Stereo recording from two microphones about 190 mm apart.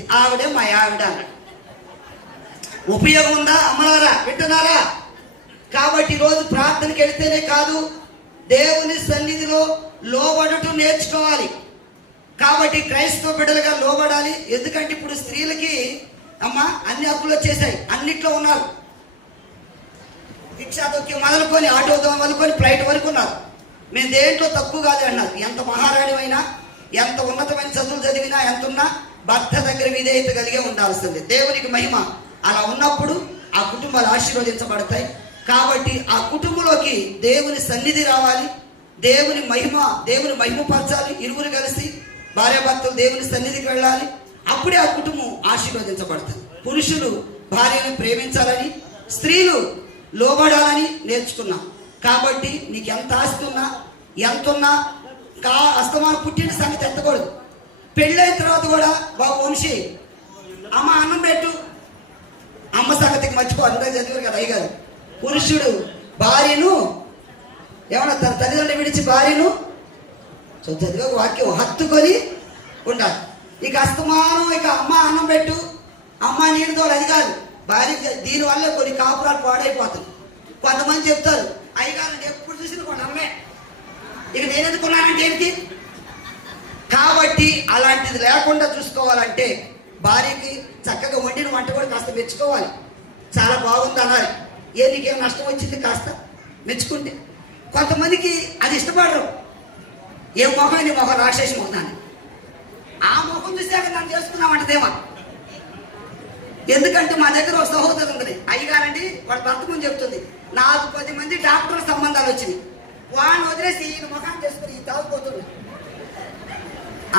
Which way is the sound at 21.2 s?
45° left (ahead or behind).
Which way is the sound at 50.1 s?
45° left (ahead or behind).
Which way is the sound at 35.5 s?
45° left (ahead or behind).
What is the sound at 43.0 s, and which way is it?
A man's voice, 45° left (ahead or behind).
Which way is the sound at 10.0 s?
45° left (ahead or behind).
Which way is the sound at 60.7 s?
45° left (ahead or behind).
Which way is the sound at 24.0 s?
45° left (ahead or behind).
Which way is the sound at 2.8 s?
45° left (ahead or behind).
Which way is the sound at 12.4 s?
45° left (ahead or behind).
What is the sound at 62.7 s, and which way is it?
A man's voice, 45° left (ahead or behind).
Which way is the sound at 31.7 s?
40° left (ahead or behind).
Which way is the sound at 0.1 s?
45° left (ahead or behind).